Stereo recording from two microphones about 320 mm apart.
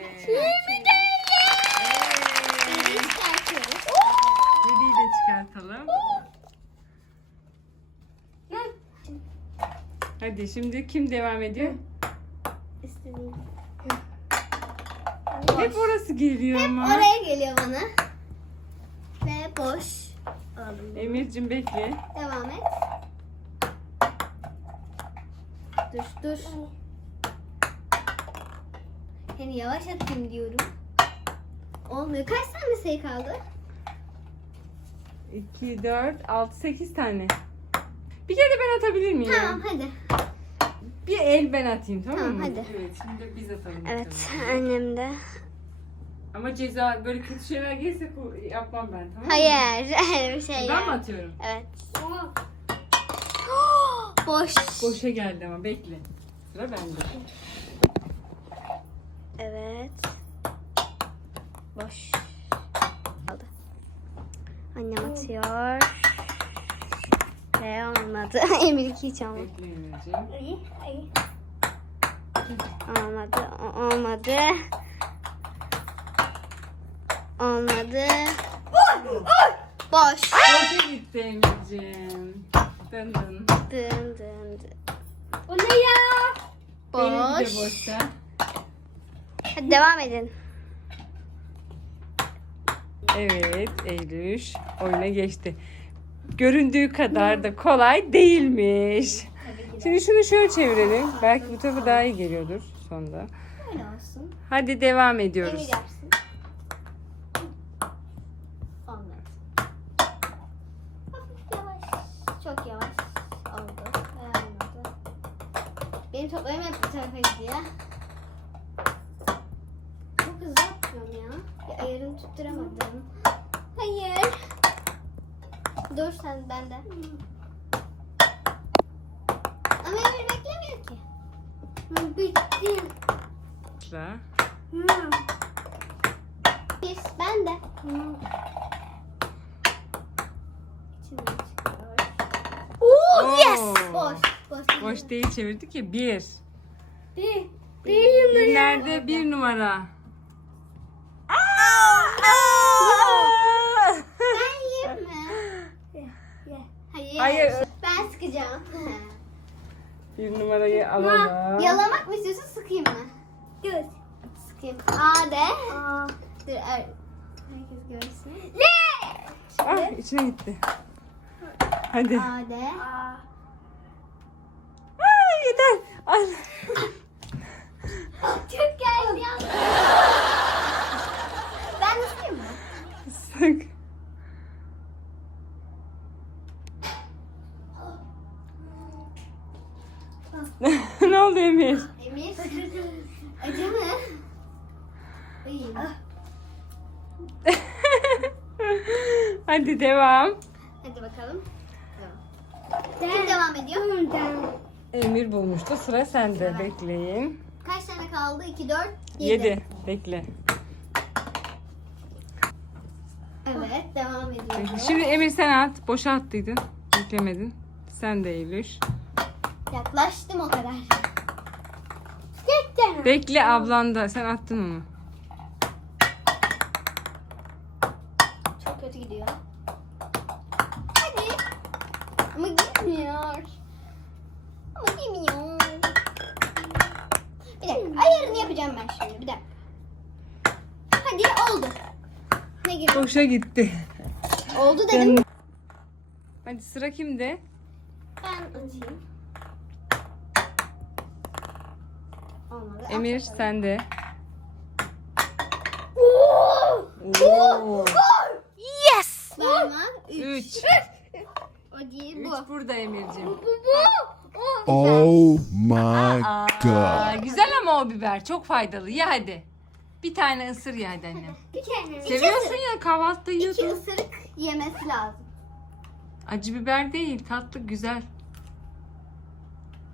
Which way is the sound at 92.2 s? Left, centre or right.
Centre.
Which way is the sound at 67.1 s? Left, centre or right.
Centre.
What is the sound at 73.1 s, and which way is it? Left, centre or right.
Speech, centre.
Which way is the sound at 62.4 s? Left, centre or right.
Centre.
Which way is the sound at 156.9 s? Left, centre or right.
Centre.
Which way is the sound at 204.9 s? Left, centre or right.
Centre.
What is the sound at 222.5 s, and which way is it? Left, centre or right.
A woman's voice, centre.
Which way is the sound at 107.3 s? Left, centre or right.
Centre.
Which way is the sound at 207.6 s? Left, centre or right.
Centre.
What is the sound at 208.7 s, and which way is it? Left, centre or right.
A woman's voice, centre.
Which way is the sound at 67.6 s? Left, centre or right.
Centre.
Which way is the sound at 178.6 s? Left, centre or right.
Centre.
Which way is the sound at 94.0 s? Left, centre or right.
Centre.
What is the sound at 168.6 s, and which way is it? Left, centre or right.
Babbling, left.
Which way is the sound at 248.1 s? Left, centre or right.
Centre.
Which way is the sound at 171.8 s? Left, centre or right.
Centre.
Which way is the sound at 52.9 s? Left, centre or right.
Centre.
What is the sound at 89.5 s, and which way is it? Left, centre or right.
Speech, centre.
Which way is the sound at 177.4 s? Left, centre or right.
Centre.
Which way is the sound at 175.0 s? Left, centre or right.
Centre.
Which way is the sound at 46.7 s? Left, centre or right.
Centre.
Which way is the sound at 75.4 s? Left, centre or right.
Centre.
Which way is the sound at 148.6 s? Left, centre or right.
Centre.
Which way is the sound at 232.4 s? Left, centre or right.
Centre.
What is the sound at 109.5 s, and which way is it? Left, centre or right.
Ping, centre.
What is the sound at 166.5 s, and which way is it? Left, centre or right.
A child's voice, centre.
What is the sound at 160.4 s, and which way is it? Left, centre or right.
Speech, left.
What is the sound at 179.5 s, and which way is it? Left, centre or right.
Snicker, centre.